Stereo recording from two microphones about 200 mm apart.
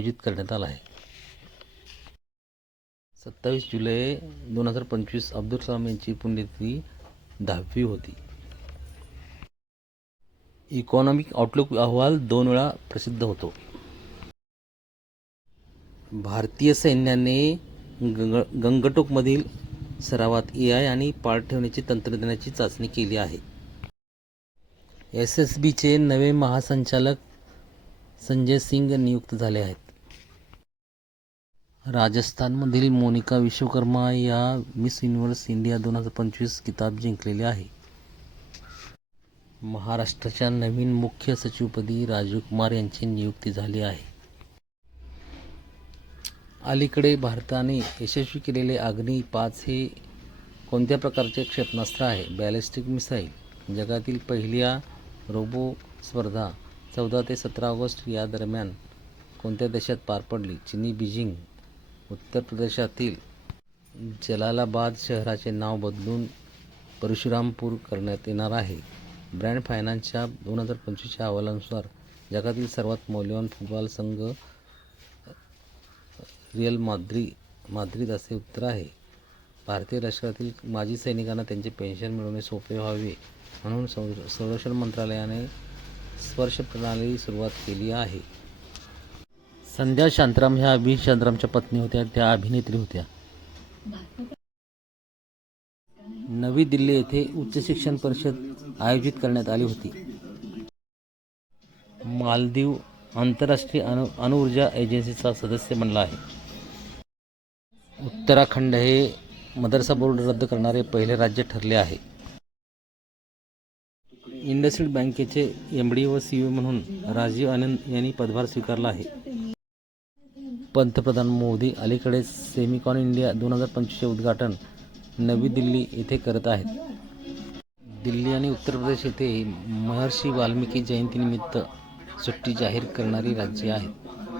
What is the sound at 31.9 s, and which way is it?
Speech, 30° right (ahead or behind).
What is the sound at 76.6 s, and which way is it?
Speech, 10° right (ahead or behind).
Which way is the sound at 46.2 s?
10° right (ahead or behind).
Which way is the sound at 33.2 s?
20° right (ahead or behind).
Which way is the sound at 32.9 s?
10° right (ahead or behind).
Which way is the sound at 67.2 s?
5° right (ahead or behind).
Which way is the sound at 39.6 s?
15° right (ahead or behind).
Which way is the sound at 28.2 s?
25° right (ahead or behind).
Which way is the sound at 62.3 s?
10° right (ahead or behind).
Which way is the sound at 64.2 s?
10° right (ahead or behind).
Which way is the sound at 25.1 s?
20° right (ahead or behind).